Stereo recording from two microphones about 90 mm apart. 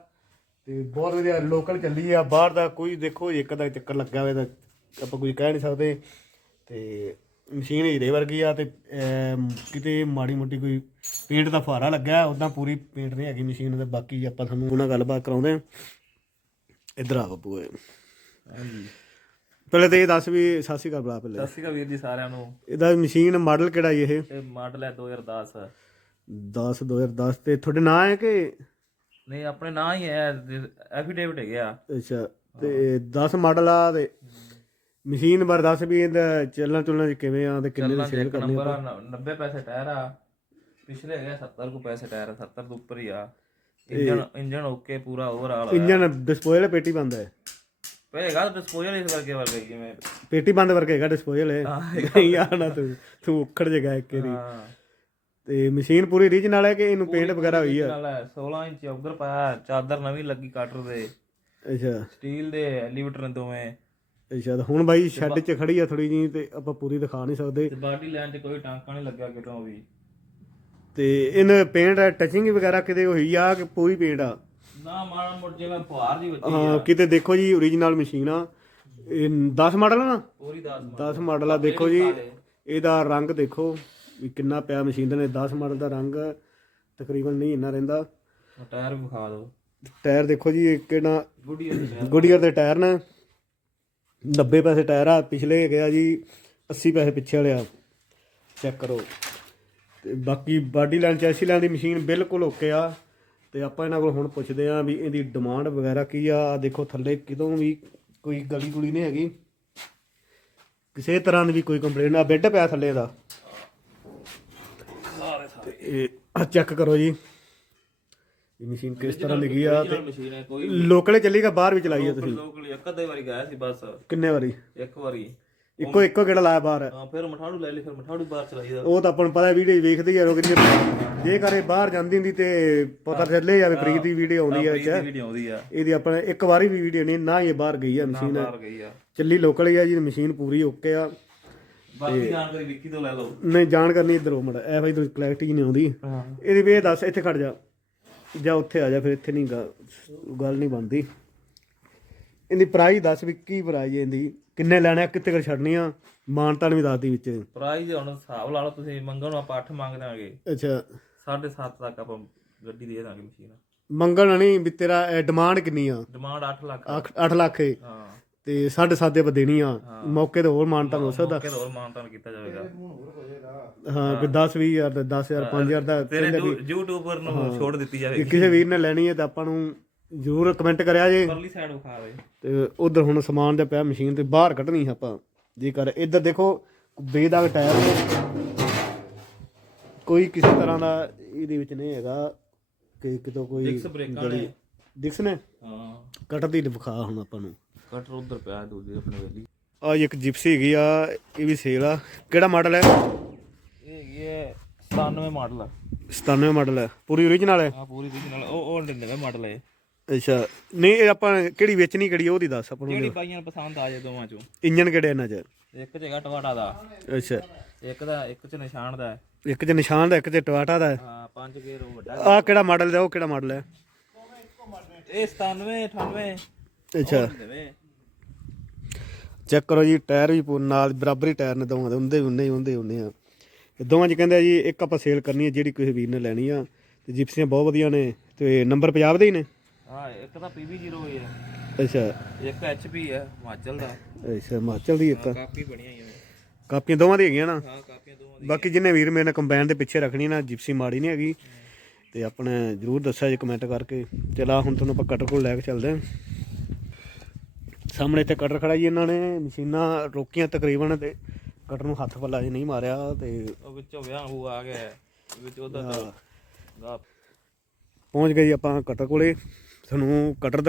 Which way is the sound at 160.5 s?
Centre (ahead or behind).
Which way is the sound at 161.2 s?
25° right (ahead or behind).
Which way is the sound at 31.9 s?
10° left (ahead or behind).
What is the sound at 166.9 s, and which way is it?
Speech, 5° left (ahead or behind).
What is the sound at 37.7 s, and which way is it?
Speech, 15° right (ahead or behind).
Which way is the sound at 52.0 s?
20° left (ahead or behind).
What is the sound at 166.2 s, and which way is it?
Speech, 20° right (ahead or behind).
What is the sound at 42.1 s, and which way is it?
Speech, 30° right (ahead or behind).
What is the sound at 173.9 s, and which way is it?
Speech, 15° left (ahead or behind).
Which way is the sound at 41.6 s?
50° right (ahead or behind).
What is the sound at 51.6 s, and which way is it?
Speech, 5° right (ahead or behind).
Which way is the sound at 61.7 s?
20° left (ahead or behind).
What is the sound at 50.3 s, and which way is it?
A man's voice, 20° left (ahead or behind).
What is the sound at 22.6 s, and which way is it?
A man's voice, centre (ahead or behind).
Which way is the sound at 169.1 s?
15° left (ahead or behind).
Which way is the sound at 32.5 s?
30° left (ahead or behind).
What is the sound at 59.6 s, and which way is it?
Speech, 30° right (ahead or behind).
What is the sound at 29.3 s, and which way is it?
Speech, 15° right (ahead or behind).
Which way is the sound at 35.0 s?
25° left (ahead or behind).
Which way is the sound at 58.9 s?
15° right (ahead or behind).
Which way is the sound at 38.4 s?
Centre (ahead or behind).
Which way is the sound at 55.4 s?
25° left (ahead or behind).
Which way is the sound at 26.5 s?
5° left (ahead or behind).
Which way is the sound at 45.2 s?
30° right (ahead or behind).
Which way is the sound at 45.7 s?
20° left (ahead or behind).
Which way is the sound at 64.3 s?
15° left (ahead or behind).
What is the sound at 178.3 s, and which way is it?
Speech, 25° left (ahead or behind).